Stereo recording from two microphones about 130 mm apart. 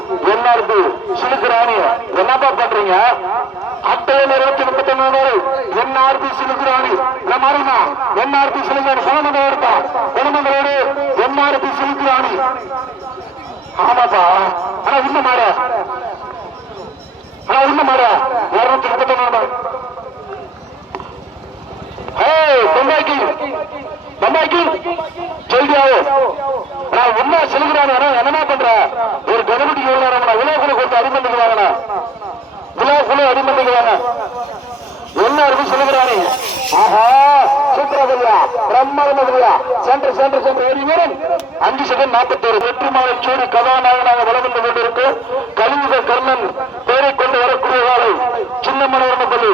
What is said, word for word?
எல்லாருக்கு சிலுக்குறாணி என்னப்பா பண்றீங்க? அட்டையில் இருபத்தி முப்பத்தி மூணு என்ஆர்பி சிலுக்குறாணி மாறுமா? என்ஆர்பி சிலுக்குறாணி குணமங்களோடு இருக்கா? குணமங்களோடு என்ஆர்பி சிலுக்குறாணி. ஆமாப்பா. ஆனா உண்மை மாற ஆனா உண்மை மாற இருநூத்தி முப்பத்தி மூணு பம்பாய்க்கு பம்பாய்க்கு ஜல்தியாவோ. நான் உண்மை சிலுக்குறானு என்னமா பண்ற? ஒரு கணபதி விழா குழு கொடுத்து அடிமண்டுக்குவாங்க. விழா குழு அடிமண்டுக்குவாங்க. எல்லாருக்கும் சொல்லுகிறானே. ஆஹா சூப்பரா பிரம்மாண்டமா சென்டர் சென்டர் சென்டர் ஏறி வரும். அஞ்சு செகண்ட் நாற்பத்தி ஒரு வெற்றி மாலை சூடு கதாநாயகனாக வளம் வந்து கொண்டிருக்கும் கலியுக கர்ணன் பேரை கொண்டு வரக்கூடிய வாழை சின்னமனோரம பள்ளி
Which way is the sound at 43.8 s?
Centre (ahead or behind).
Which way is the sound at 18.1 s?
15° right (ahead or behind).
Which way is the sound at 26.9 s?
5° left (ahead or behind).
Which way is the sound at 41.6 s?
10° right (ahead or behind).